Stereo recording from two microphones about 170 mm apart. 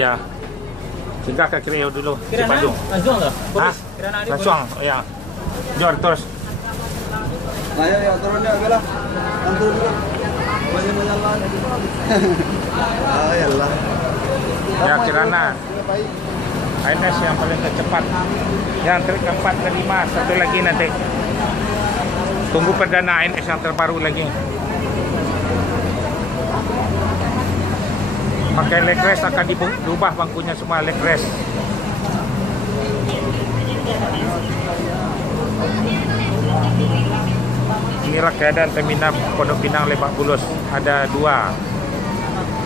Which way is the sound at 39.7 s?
15° left (ahead or behind).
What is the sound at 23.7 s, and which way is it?
Speech, 15° left (ahead or behind).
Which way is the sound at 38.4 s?
5° left (ahead or behind).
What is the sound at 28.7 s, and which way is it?
Speech, 20° left (ahead or behind).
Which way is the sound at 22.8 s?
Centre (ahead or behind).